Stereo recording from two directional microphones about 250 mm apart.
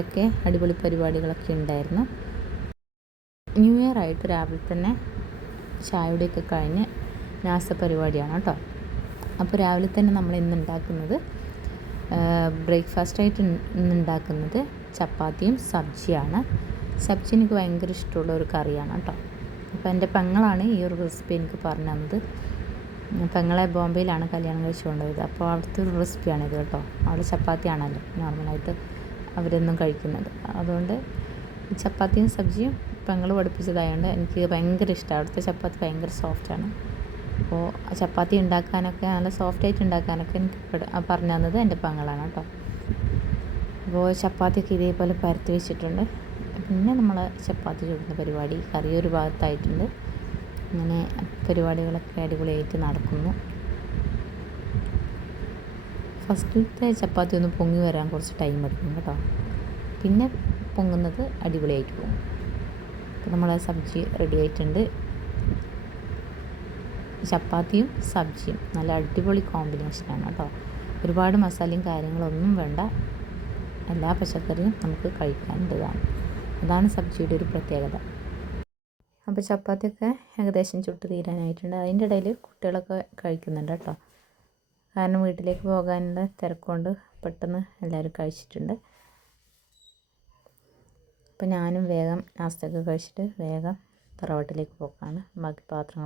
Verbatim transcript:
ഒക്കെ അടിപൊളി പരിപാടികളൊക്കെ ഉണ്ടായിരുന്നു. ന്യൂ ഇയർ ആയിട്ട് രാവിലെ തന്നെ ചായയുടെയൊക്കെ കഴിഞ്ഞ് നാസ പരിപാടിയാണ് കേട്ടോ. അപ്പോൾ രാവിലെ തന്നെ നമ്മൾ ഇന്ന് ഉണ്ടാക്കുന്നത് ബ്രേക്ക്ഫാസ്റ്റായിട്ട് ഇന്ന് ഉണ്ടാക്കുന്നത് ചപ്പാത്തിയും സബ്ജിയാണ്. സബ്ജി എനിക്ക് ഭയങ്കര ഇഷ്ടമുള്ള ഒരു കറിയാണ് കേട്ടോ. അപ്പോൾ എൻ്റെ പെങ്ങളാണ് ഈ ഒരു റെസിപ്പി എനിക്ക് പറഞ്ഞു തന്നത്. പെങ്ങളെ ബോംബെയിലാണ് കല്യാണം കഴിച്ചു കൊണ്ടുപോയത്. അപ്പോൾ അവിടുത്തെ ഒരു റെസിപ്പിയാണിത് കേട്ടോ. അവിടെ ചപ്പാത്തിയാണല്ലോ നോർമലായിട്ട് അവരെന്നും കഴിക്കുന്നത്. അതുകൊണ്ട് ചപ്പാത്തിയും സബ്ജിയും പെങ്ങൾ പഠിപ്പിച്ചതായതുകൊണ്ട് എനിക്ക് ഭയങ്കര ഇഷ്ടമാണ്. അവിടുത്തെ ചപ്പാത്തി ഭയങ്കര സോഫ്റ്റാണ്. അപ്പോൾ ചപ്പാത്തി ഉണ്ടാക്കാനൊക്കെ നല്ല സോഫ്റ്റായിട്ട് ഉണ്ടാക്കാനൊക്കെ എനിക്ക് പറഞ്ഞു തന്നത് എൻ്റെ പെങ്ങളാണ് കേട്ടോ. അപ്പോൾ ചപ്പാത്തിയൊക്കെ ഇതേപോലെ പരത്തി വെച്ചിട്ടുണ്ട്. പിന്നെ നമ്മൾ ചപ്പാത്തി ചുടുന്ന പരിപാടി, കറി ഒരു ഭാഗത്തായിട്ടുണ്ട്. അങ്ങനെ പരിപാടികളൊക്കെ അടിപൊളിയായിട്ട് നടക്കുന്നു. ഫസ്റ്റിലത്തെ ചപ്പാത്തി ഒന്ന് പൊങ്ങി വരാൻ കുറച്ച് ടൈം എടുക്കും കേട്ടോ. പിന്നെ പൊങ്ങുന്നത് അടിപൊളിയായിട്ട് പോകും. അപ്പോൾ നമ്മളെ സബ്ജി റെഡി ആയിട്ടുണ്ട്. ചപ്പാത്തിയും സബ്ജിയും നല്ല അടിപൊളി കോമ്പിനേഷനാണ് കേട്ടോ. ഒരുപാട് മസാലയും കാര്യങ്ങളൊന്നും വേണ്ട, എല്ലാ പച്ചക്കറിയും നമുക്ക് കഴിക്കാനുള്ളതാണ്. അതാണ് സബ്ജിയുടെ ഒരു പ്രത്യേകത. അപ്പോൾ ചപ്പാത്തിയൊക്കെ ഏകദേശം ചുട്ട് തീരാനായിട്ടുണ്ട്. അതിൻ്റെ ഇടയിൽ കുട്ടികളൊക്കെ കഴിക്കുന്നുണ്ട് കേട്ടോ. കാരണം വീട്ടിലേക്ക് പോകാനുള്ള തിരക്കുകൊണ്ട് പെട്ടെന്ന് എല്ലാവരും കഴിച്ചിട്ടുണ്ട്. അപ്പോൾ ഞാനും വേഗം നാസ്തയൊക്കെ കഴിച്ചിട്ട് വേഗം തറവാട്ടിലേക്ക് പോക്കാണ്. ബാക്കി പാത്രങ്ങൾ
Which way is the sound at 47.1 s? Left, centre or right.
Centre.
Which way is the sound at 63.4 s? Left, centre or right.
Centre.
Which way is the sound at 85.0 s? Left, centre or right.
Centre.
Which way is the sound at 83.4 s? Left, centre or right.
Centre.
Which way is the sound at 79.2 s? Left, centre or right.
Centre.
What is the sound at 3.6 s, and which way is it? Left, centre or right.
A woman's voice, centre.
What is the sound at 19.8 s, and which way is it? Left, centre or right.
A woman's voice, centre.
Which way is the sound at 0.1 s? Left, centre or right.
Centre.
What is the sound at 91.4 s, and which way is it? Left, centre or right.
Speech, centre.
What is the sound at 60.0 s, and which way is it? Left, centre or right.
A woman's voice, centre.